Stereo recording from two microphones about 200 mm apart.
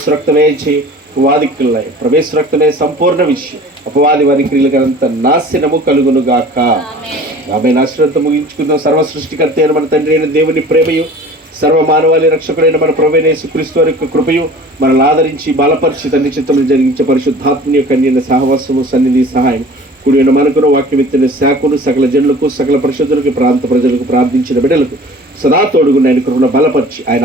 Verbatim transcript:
రక్తమే అపవాదికులై ప్రవేశ రక్తమే సంపూర్ణ విషయం అపవాది వారి క్రియలకంత నాశనము కలుగును గాక ఆమె నాశనంతో ముగించుకుందాం. సర్వ సృష్టికర్త అయిన మన తండ్రి అయిన దేవుని ప్రేమయు సర్వ మానవాళి రక్షకుడైన మన ప్రభువైన యేసుక్రీస్తు వారి యొక్క కృపయు మనల్ని ఆదరించి బలపరిచి తండ్రి చిత్తమును జరిగించే పరిశుద్ధాత్మని యొక్క అన్య సహవాసము సన్నిధి సహాయం కూడిన మనకును వాక్యమిత్తుని శాఖను సకల జనులకు సకల పరిశుద్ధులకు ప్రాంత ప్రజలకు ప్రార్థించిన బిడ్డలకు సదా తోడుగున్న ఆయన కృపను బలపరిచి ఆయన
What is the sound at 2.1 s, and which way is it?
A man's voice, 45° right (ahead or behind).